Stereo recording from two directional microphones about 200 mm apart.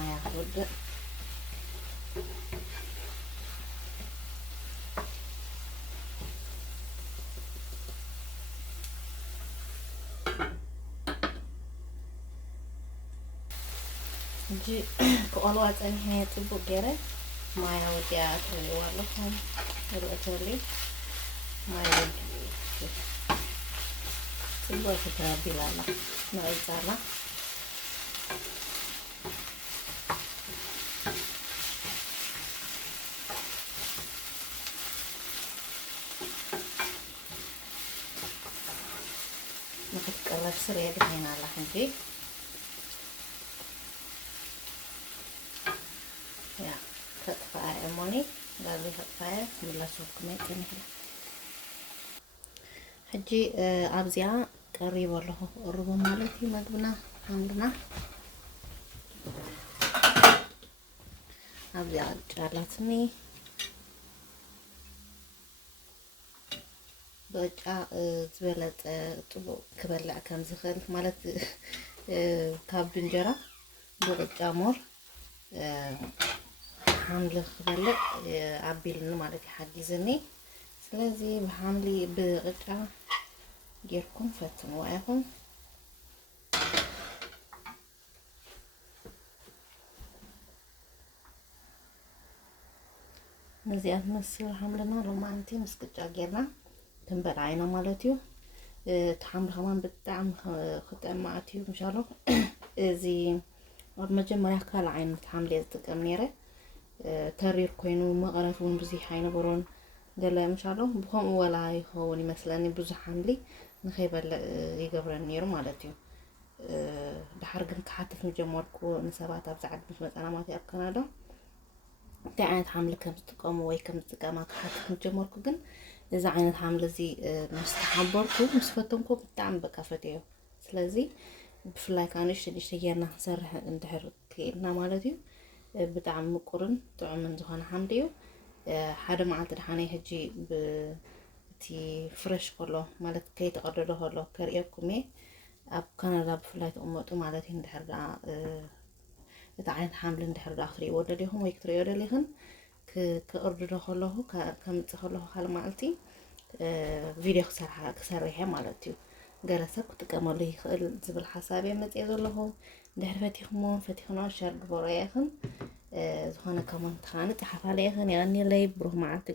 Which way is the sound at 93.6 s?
35° left (ahead or behind).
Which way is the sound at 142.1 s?
45° left (ahead or behind).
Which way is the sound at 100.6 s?
40° left (ahead or behind).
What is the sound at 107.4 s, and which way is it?
Speech, 40° left (ahead or behind).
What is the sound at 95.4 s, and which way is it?
Speech, 35° left (ahead or behind).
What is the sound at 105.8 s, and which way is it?
Speech, 45° left (ahead or behind).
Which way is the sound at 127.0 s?
45° left (ahead or behind).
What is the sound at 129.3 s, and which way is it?
Speech, 45° left (ahead or behind).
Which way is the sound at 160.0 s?
40° left (ahead or behind).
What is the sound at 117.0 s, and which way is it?
Speech, 40° left (ahead or behind).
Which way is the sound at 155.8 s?
45° left (ahead or behind).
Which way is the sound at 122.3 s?
45° left (ahead or behind).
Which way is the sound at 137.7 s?
45° left (ahead or behind).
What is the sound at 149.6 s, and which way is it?
Speech, 40° left (ahead or behind).